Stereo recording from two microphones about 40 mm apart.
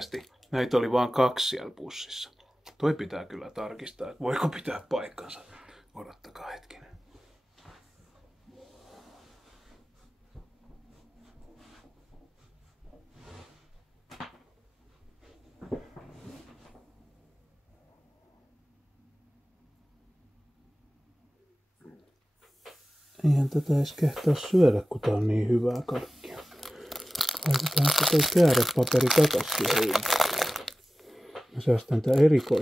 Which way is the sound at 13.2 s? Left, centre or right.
Centre.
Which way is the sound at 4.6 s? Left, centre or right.
Centre.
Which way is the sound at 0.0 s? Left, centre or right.
Centre.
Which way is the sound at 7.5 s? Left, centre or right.
Centre.